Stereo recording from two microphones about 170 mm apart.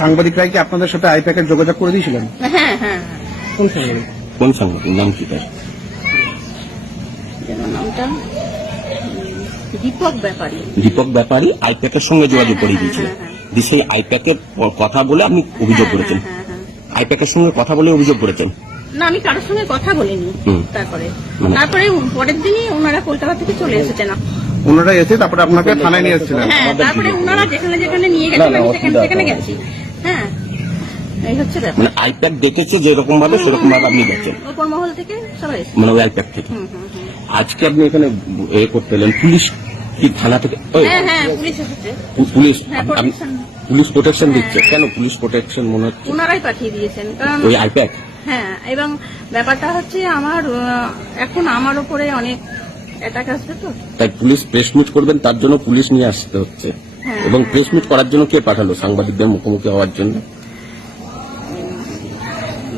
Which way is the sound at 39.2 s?
35° right (ahead or behind).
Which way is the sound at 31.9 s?
35° right (ahead or behind).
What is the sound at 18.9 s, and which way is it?
A woman's voice, centre (ahead or behind).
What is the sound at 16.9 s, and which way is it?
A man's voice, 50° right (ahead or behind).